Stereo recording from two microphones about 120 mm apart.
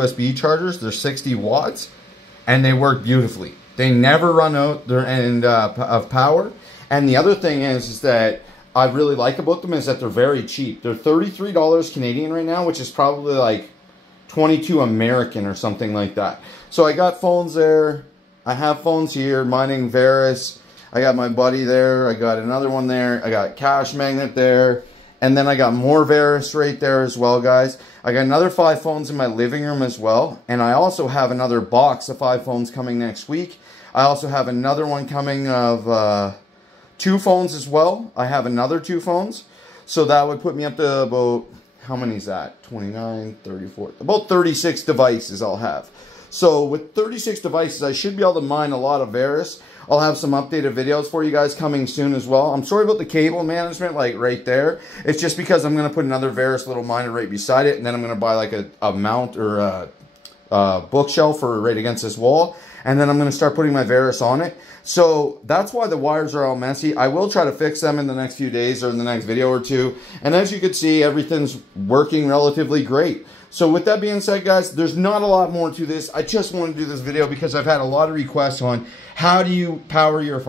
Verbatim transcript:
U S B chargers. They're sixty watts, and they work beautifully. They never run out and uh, of power. And the other thing is, is that I really like about them is that they're very cheap. They're thirty-three dollars Canadian right now, which is probably like twenty-two American or something like that. So I got phones there. I have phones here, mining Varus. I got my buddy there. I got another one there. I got Cash Magnet there. And then I got more Varus right there as well, guys. I got another five phones in my living room as well. And I also have another box of five phones coming next week. I also have another one coming of uh, two phones as well. I have another two phones. So that would put me up to about, how many is that? twenty-nine, thirty-four, about thirty-six devices I'll have. So with thirty-six devices, I should be able to mine a lot of Varus. I'll have some updated videos for you guys coming soon as well. I'm sorry about the cable management, like right there. It's just because I'm going to put another Varus little miner right beside it. And then I'm going to buy like a, a mount or a, a bookshelf for right against this wall. And then I'm going to start putting my Varus on it. So that's why the wires are all messy. I will try to fix them in the next few days or in the next video or two. And as you can see, everything's working relatively great. So with that being said, guys, there's not a lot more to this. I just wanted to do this video because I've had a lot of requests on how do you power your phone.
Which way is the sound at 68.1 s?
30° left (ahead or behind).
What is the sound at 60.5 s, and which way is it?
Speech, 20° left (ahead or behind).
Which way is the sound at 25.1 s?
30° left (ahead or behind).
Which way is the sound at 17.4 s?
35° left (ahead or behind).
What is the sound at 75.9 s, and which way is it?
Speech, 20° left (ahead or behind).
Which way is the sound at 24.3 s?
45° left (ahead or behind).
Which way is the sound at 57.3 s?
25° left (ahead or behind).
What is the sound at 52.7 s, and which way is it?
Speech, centre (ahead or behind).